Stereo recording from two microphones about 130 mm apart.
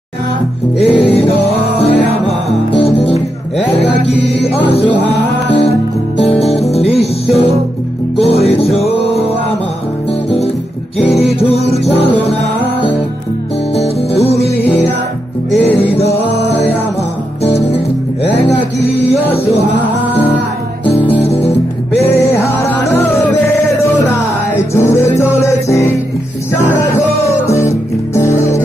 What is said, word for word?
একাকি অসহায় নিঃস্ব করেছো আমার কি নিঠুর ছলনা তুমি এ হৃদয় আমার একাকি অসহায় পেয়ে হারানো বেদনায় জুড়ে চলেছি সারা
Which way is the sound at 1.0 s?
50° left (ahead or behind).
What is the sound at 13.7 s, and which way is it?
Music, 50° left (ahead or behind).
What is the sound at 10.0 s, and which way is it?
Guitar, 50° left (ahead or behind).